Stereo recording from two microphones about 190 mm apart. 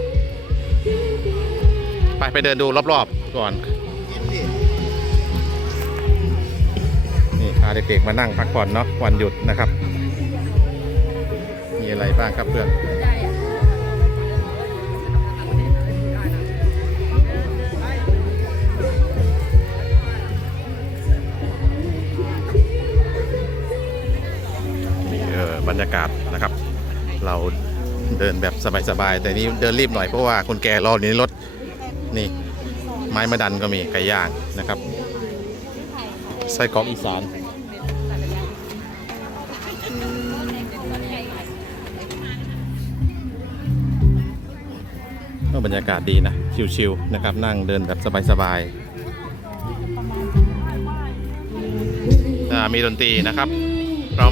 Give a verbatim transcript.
ไปไปเดินดูรอบๆก่อนนี่พาเด็กๆมานั่งพักผ่อนเนาะวันหยุดนะครับมีอะไรบ้างครับเพื่อนบรรยากาศนะครับเราเดินแบบสบายๆแต่นี้เดินรีบหน่อยเพราะว่าคนแก่รออยู่ในรถนี่ไม้มะดันก็มีไก่ย่างนะครับไส้กรอกอีสานก็บรรยากาศดีนะชิลๆนะครับนั่งเดินแบบสบายๆมีดนตรีนะครับ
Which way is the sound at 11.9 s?
25° right (ahead or behind).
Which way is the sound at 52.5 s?
10° left (ahead or behind).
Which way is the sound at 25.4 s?
10° left (ahead or behind).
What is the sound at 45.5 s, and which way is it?
Speech, 30° right (ahead or behind).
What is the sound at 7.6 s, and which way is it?
Speech, 20° right (ahead or behind).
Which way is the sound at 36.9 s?
35° left (ahead or behind).